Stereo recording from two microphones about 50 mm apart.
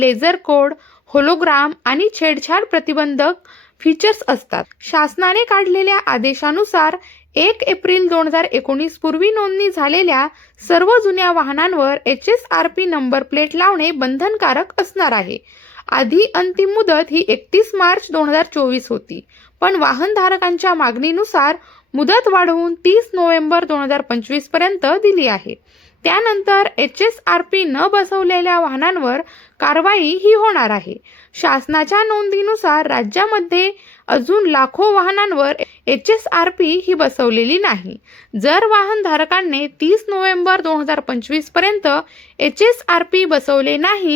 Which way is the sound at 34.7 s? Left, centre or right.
Left.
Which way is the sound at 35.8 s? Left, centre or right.
Left.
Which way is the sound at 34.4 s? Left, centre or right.
Left.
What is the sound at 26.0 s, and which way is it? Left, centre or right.
A woman's voice, left.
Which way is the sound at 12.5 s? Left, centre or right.
Left.